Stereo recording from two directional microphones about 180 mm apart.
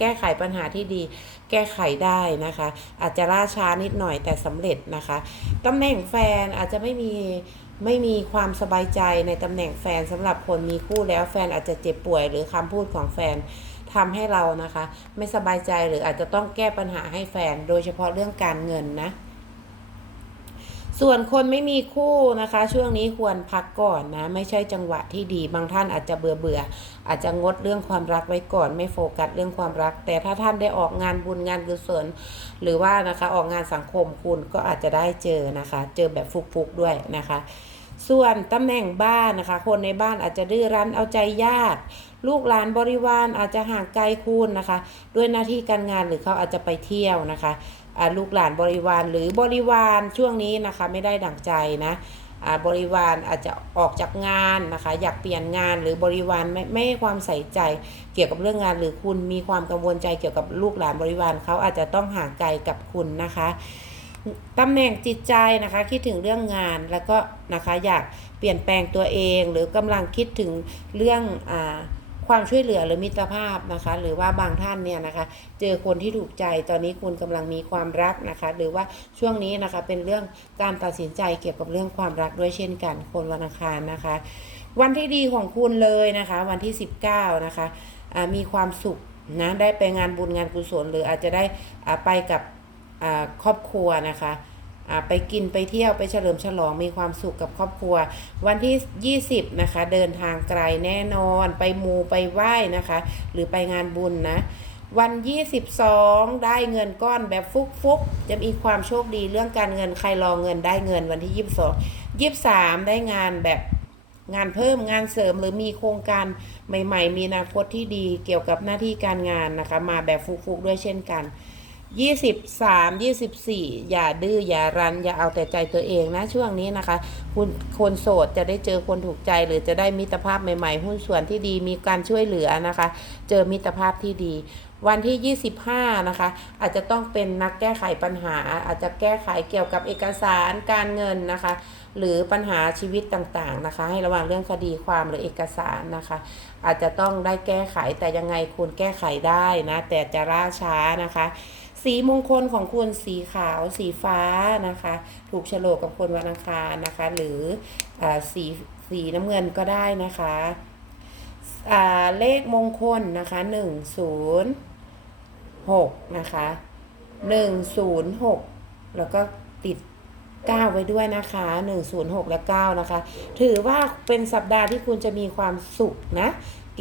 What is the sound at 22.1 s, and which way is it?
Speech, 35° right (ahead or behind).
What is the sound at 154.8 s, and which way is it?
Speech, 45° right (ahead or behind).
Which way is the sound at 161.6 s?
40° right (ahead or behind).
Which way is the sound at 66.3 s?
45° right (ahead or behind).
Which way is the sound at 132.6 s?
25° right (ahead or behind).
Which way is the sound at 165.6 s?
40° right (ahead or behind).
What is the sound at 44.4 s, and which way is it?
A woman's voice, 35° right (ahead or behind).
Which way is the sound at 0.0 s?
30° right (ahead or behind).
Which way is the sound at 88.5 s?
45° right (ahead or behind).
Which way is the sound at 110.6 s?
40° right (ahead or behind).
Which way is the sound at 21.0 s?
35° right (ahead or behind).